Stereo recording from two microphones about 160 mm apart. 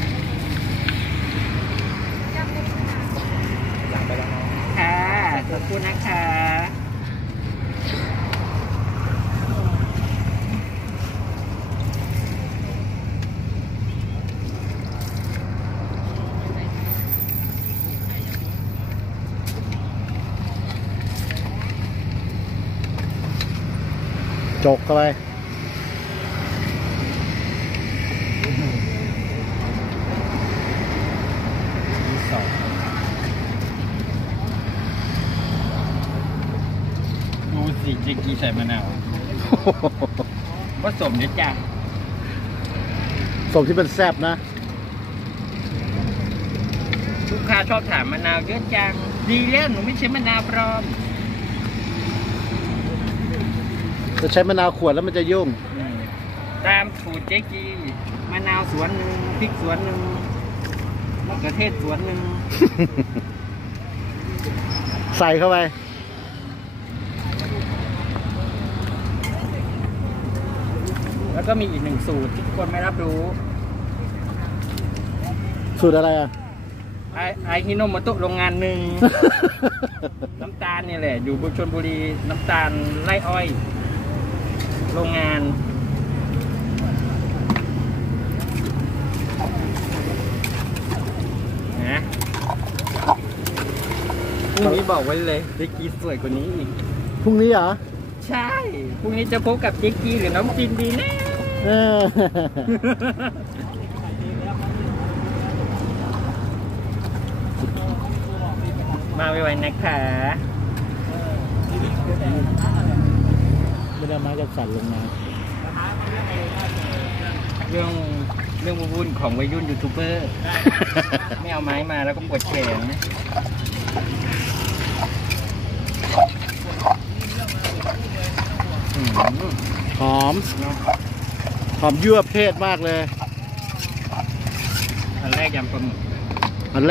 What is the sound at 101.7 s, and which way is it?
Speech, 35° left (ahead or behind).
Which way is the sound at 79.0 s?
35° left (ahead or behind).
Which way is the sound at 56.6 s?
20° right (ahead or behind).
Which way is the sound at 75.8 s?
35° left (ahead or behind).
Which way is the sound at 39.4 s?
10° left (ahead or behind).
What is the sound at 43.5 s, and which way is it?
Speech, 10° left (ahead or behind).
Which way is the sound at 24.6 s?
10° left (ahead or behind).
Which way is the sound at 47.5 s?
15° right (ahead or behind).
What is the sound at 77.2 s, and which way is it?
Speech, centre (ahead or behind).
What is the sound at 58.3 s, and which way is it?
Speech, 15° right (ahead or behind).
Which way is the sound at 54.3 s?
Centre (ahead or behind).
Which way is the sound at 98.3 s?
5° right (ahead or behind).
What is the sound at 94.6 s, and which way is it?
Speech, 10° left (ahead or behind).